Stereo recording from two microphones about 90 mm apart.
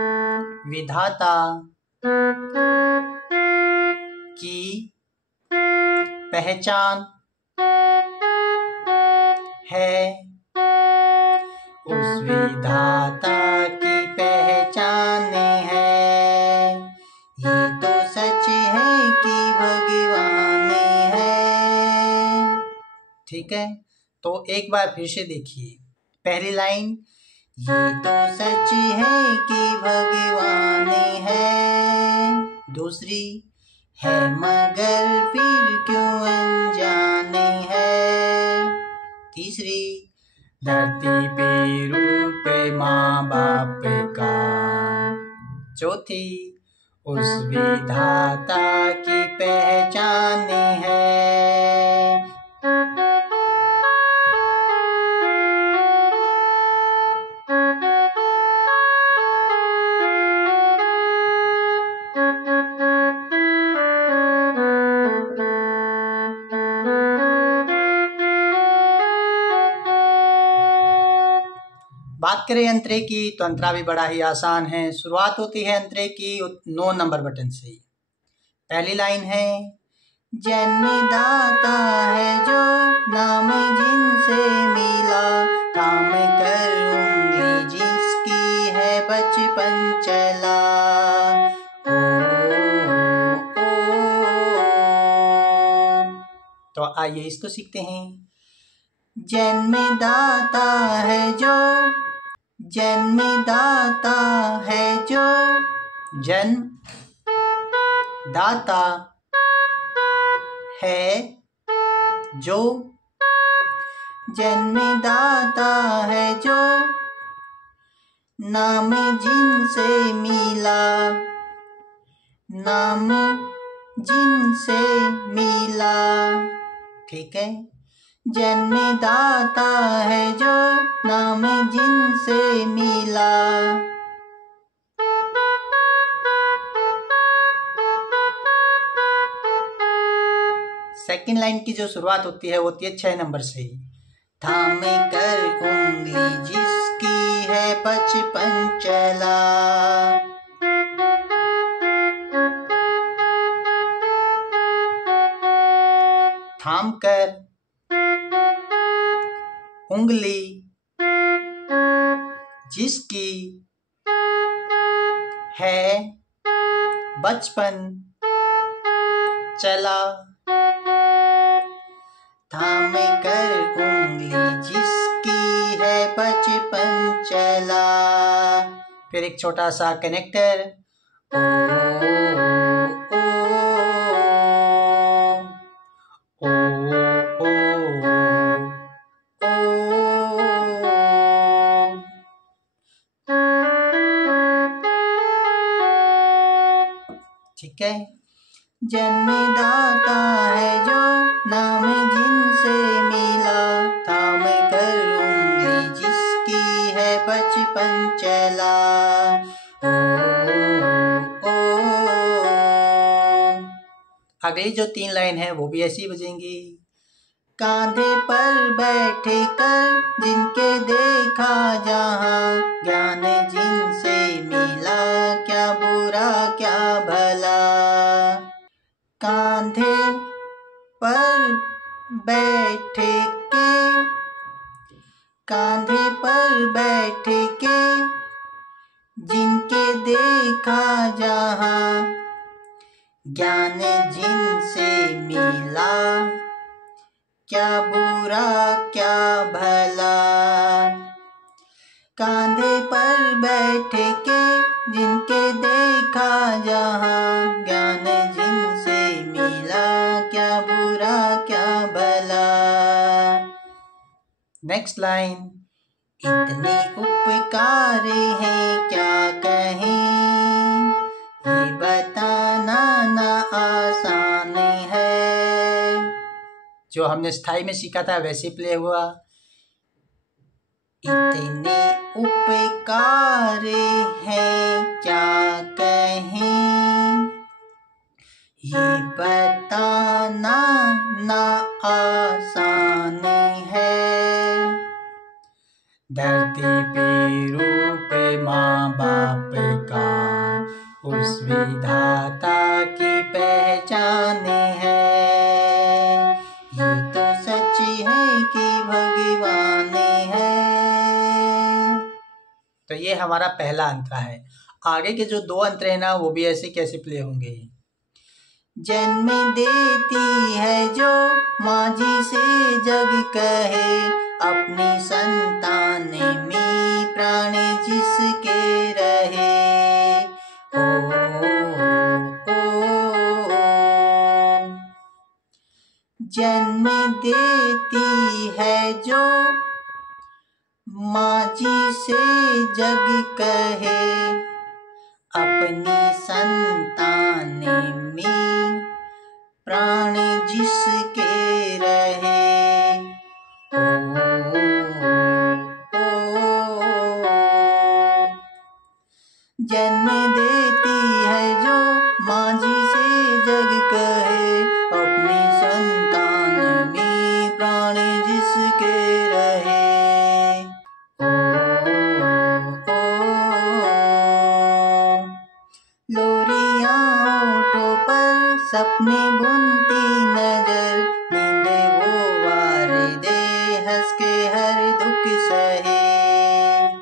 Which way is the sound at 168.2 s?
50° right (ahead or behind).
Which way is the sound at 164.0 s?
50° right (ahead or behind).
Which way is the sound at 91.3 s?
50° right (ahead or behind).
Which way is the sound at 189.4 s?
45° right (ahead or behind).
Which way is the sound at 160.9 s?
50° right (ahead or behind).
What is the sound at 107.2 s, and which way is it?
Keyboard, 55° right (ahead or behind).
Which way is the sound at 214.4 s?
10° left (ahead or behind).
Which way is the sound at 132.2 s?
5° left (ahead or behind).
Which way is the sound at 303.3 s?
5° left (ahead or behind).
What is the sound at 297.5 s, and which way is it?
Music, 50° right (ahead or behind).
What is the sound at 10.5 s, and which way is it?
Music, 55° right (ahead or behind).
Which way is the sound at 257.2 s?
45° right (ahead or behind).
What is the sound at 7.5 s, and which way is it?
Piano, 55° right (ahead or behind).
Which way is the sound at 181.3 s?
50° right (ahead or behind).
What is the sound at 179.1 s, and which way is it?
Speech, 10° left (ahead or behind).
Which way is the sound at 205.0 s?
50° right (ahead or behind).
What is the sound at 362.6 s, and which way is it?
Music, 45° right (ahead or behind).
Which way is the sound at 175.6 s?
5° left (ahead or behind).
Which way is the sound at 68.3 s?
55° right (ahead or behind).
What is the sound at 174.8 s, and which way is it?
Music, 35° right (ahead or behind).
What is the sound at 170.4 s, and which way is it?
Keyboard, 55° right (ahead or behind).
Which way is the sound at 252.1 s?
5° left (ahead or behind).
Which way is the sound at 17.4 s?
55° right (ahead or behind).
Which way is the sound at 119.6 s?
Centre (ahead or behind).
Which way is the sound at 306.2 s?
50° right (ahead or behind).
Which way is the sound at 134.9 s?
55° right (ahead or behind).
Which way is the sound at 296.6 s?
60° right (ahead or behind).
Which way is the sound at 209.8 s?
50° right (ahead or behind).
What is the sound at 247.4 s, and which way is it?
Music, 5° left (ahead or behind).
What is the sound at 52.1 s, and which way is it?
Keyboard, 45° right (ahead or behind).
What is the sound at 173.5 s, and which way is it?
Music, 50° right (ahead or behind).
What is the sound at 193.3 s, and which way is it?
Keyboard, 50° right (ahead or behind).